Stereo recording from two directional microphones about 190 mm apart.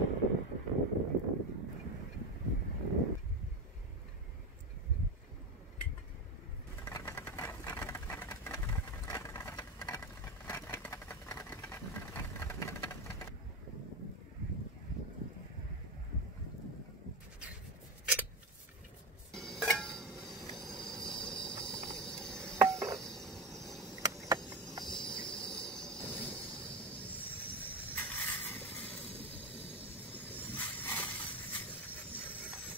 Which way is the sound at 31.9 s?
10° left (ahead or behind).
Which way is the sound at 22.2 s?
5° left (ahead or behind).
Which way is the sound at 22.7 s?
15° right (ahead or behind).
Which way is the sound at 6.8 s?
10° left (ahead or behind).